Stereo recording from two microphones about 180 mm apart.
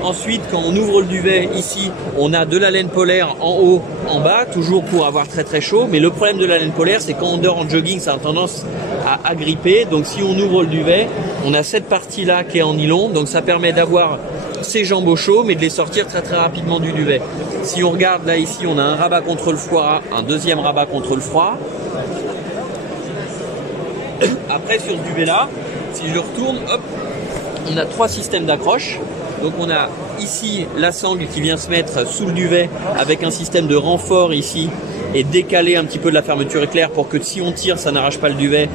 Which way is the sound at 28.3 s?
40° right (ahead or behind).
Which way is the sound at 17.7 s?
55° right (ahead or behind).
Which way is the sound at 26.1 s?
65° right (ahead or behind).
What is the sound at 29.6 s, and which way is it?
A man's voice, 60° right (ahead or behind).